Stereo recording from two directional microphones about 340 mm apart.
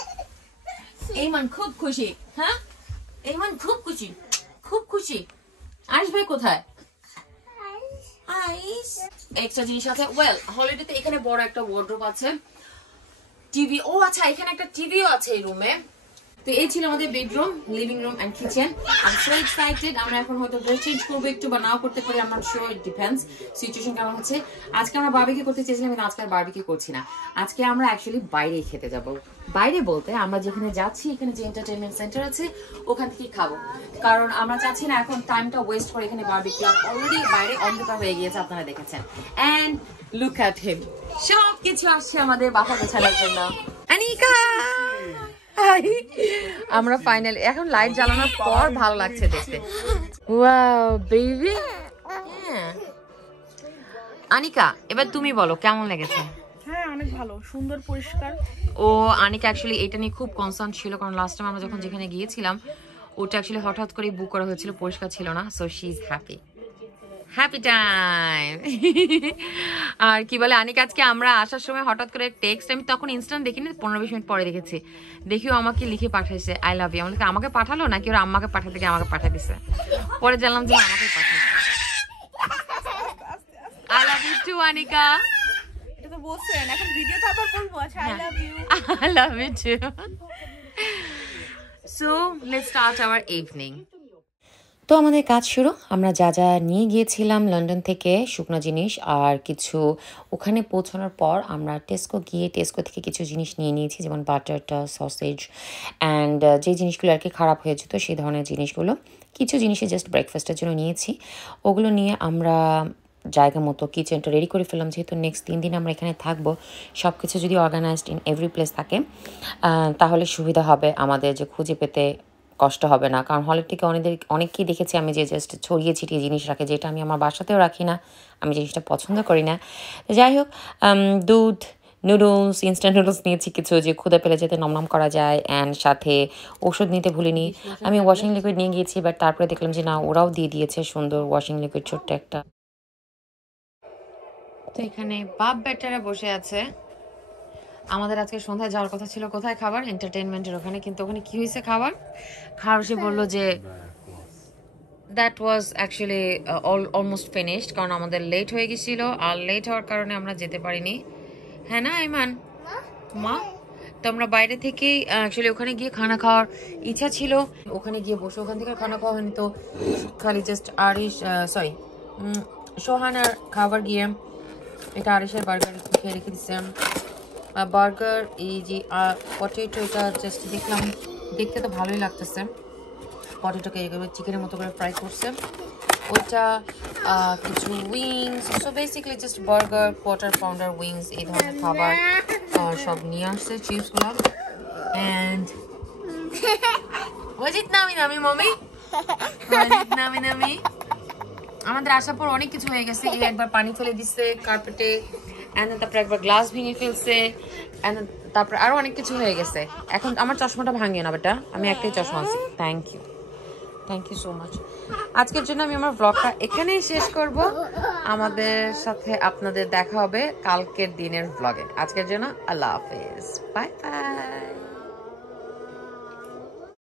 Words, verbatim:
ইমান খুব খুশি। হ্যাঁ ইমান খুব খুশি, খুব খুশি। আইস ভাই কোথায়? আইস একটা জিনিস আছে। ওয়েল হলিডেতে এখানে বড় একটা ওয়ার্ডরোব আছে, টিভি। ও আচ্ছা এখানে একটা টিভিও আছে এই রুমে। তো এই ছিল আমাদের bedroom, living room and kitchen. I am so excited. আমরা এখন হয়তো ড্রেস চেঞ্জ করবো একটু বা নাও করতে পারি, আমার শিওর, ইট ডিপেন্ডস সিচুয়েশন কেমন হচ্ছে। আজকে আমরা বারবিকিউ করতে চেয়েছিলাম কিন্তু আজকে আর বারবিকিউ করছি না। আজকে আমরা অ্যাকচুয়ালি বাইরে খেতে যাব। বাইরে বলতে আমরা যেখানে যাচ্ছি এখানে যে এন্টারটেইনমেন্ট সেন্টার আছে ওখান থেকে খাবো, কারণ আমরা চাচ্ছি না এখন টাইমটা ওয়েস্ট করে এখানে বারবিকিউ। অলরেডি বাইরে অন্ধকার হয়ে গিয়েছে, আপনারা দেখেছেন। এন্ড লুক অ্যাট হিম, সব কিছু আসছে আমাদের বাসা গোছানোর জন্য। আনিকা আমরা ফাইনালি এখন লাইট জ্বালানোর পর ভালো লাগছে দেখতে। Wow baby. আনিকা এবার তুমি বলো কেমন লেগেছে? হ্যাঁ অনেক ভালো, সুন্দর, পরিষ্কার। ও আনিকা অ্যাকচুয়ালি এটা নিয়ে খুব কনসার্ন ছিল, কারণ লাস্ট টাইম আমরা যখন যেখানে গিয়েছিলাম ওটা অ্যাকচুয়ালি হঠাৎ করে বুক করা হয়েছিল, পরিষ্কার ছিল না। So she is happy, happy time. আর কি বলে আনিকা আজকে আমরা আসার সময় হঠাৎ করে টেক্সট, আমি তখন ইনস্ট্যান্ট দেখিনি, পনেরো বিশ মিনিট পরে দেখেছি, দেখিও আমাকে লিখে পাঠাইছে আই লাভ ইউ। আমাকে আমাকে পাঠালো নাকি ওরা আম্মাকে পাঠাতে গিয়ে আমাকে পাঠিয়ে দিছে, পরে জানলাম যে আমাকে পাঠাইছে। I love you two Anika. এটা তো বলছেন, এখন ভিডিওতে আবার বলবো। আচ্ছা I love you. I love you two. So let's start our evening. তো আমাদের কাজ শুরু। আমরা যা যা নিয়ে গিয়েছিলাম লন্ডন থেকে শুকনো জিনিস আর কিছু, ওখানে পৌঁছানোর পর আমরা টেস্কো গিয়ে টেস্কো থেকে কিছু জিনিস নিয়ে নিয়েছি, যেমন বাটারটা, সসেজ অ্যান্ড যে জিনিসগুলো আর কি খারাপ হয়ে যেত সেই ধরনের জিনিসগুলো। কিছু জিনিসে জাস্ট ব্রেকফাস্টের জন্য নিয়েছি। ওগুলো নিয়ে আমরা জায়গা মতো কিচেনটা রেডি করে ফেললাম, যেহেতু নেক্সট তিন দিন আমরা এখানে থাকবো। সব কিছু যদি অর্গানাইজড ইন এভরি প্লেস থাকে তাহলে সুবিধা হবে আমাদের, যে খুঁজে পেতে কষ্ট হবে না। কারণ হলের থেকে অনেকদের অনেককেই দেখেছি আমি যে জাস্ট ছড়িয়ে ছিটিয়ে জিনিস রাখে, যেটা আমি আমার বাসাতেও রাখি না, আমি জিনিসটা পছন্দ করি না। যাই হোক, দুধ, নুডলস, ইনস্ট্যান্ট নুডলস নিয়েছি কিছু, যে ক্ষুদা পেলে যাতে নমনম করা যায়। অ্যান্ড সাথে ওষুধ নিতে ভুলিনি। আমি ওয়াশিং লিকুইড নিয়ে গিয়েছি, বাট তারপরে দেখলাম যে না, ওরাও দিয়ে দিয়েছে সুন্দর ওয়াশিং লিকুইড, ছোট্ট একটা। তো এখানে বাপ বেটারা বসে আছে। আমাদের আজকে সন্ধ্যায় যাওয়ার কথা ছিল কোথায়, খাবার এন্টারটেইনমেন্টের ওখানে, কিন্তু ওখানে কি হয়েছে খাবার খাওয়ার সে বললো যে that was actually almost finished, কারণ আমাদের লেট হয়ে গেছিলো। আর লেট হওয়ার কারণে আমরা যেতে পারিনি। হ্যাঁ না ইমান মা, তো আমরা বাইরে থেকেই অ্যাকচুয়ালি ওখানে গিয়ে খানা খাওয়ার ইচ্ছা ছিল, ওখানে গিয়ে বসে ওখান থেকে খানা খাওয়া হয়নি। তো খালি জাস্ট আরিশ সরি সোহানার খাবার গিয়ে এটা আরিশের বার্গার খেয়ে রেখে দিচ্ছিলাম। বার্গার এই যে পটেটো, এটা জাস্ট দেখলাম, দেখতে তো ভালোই লাগতেছে। পটেটোকে চিকেনের মতো করে ফ্রাই করছে, ওইটা কিছু wings. So basically just burger, quarter ponder, wings, এই ধরনের খাবার সব নিয়ে আসছে, চিপসগুলো। অ্যান্ড ওজিত নামি নামি মমি, ওজিত নামি নামি। আমাদের আসার পর অনেক কিছু হয়ে গেছে। এই একবার পানি ফেলে দিচ্ছে কার্পেটে, অ্যান্ড তারপরে একবার গ্লাস ভেঙে ফেলছে, অ্যান্ড তারপরে আরও অনেক কিছু হয়ে গেছে। এখন আমার চশমাটা ভাঙিয়ে না বেটা, আমি একটাই চশমা আছি। Thank you, thank you so much. আজকের জন্য আমি আমার ব্লগটা এখানেই শেষ করব। আমাদের সাথে আপনাদের দেখা হবে কালকের দিনের ব্লগে। আজকের জন্য আল্লাহ হাফেজ, বাই বাই।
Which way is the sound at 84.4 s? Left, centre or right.
Centre.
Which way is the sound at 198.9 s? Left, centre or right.
Centre.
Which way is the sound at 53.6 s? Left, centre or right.
Centre.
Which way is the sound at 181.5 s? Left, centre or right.
Centre.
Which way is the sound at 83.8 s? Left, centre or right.
Centre.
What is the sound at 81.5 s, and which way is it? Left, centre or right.
Laughter, centre.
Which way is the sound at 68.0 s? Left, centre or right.
Centre.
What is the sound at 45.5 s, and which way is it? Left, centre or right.
A woman's voice, centre.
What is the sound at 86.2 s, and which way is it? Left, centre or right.
Speech, centre.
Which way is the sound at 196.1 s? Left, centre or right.
Centre.